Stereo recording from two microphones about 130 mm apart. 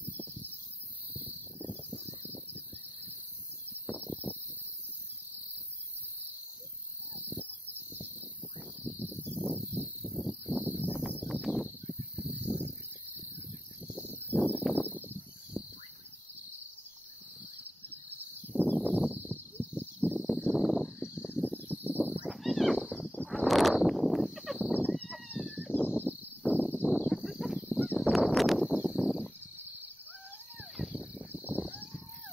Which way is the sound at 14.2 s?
15° right (ahead or behind).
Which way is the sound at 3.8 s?
10° right (ahead or behind).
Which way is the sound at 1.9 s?
15° right (ahead or behind).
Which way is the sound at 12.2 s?
10° right (ahead or behind).